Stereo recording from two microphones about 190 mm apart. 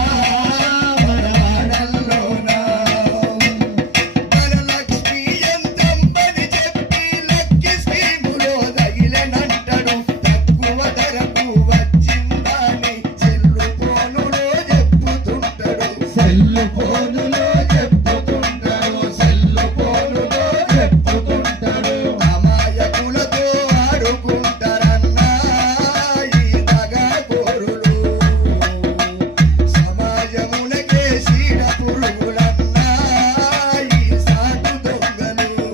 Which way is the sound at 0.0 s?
65° right (ahead or behind).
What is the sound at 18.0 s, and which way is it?
Music, 65° right (ahead or behind).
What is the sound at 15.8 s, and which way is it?
Music, 60° right (ahead or behind).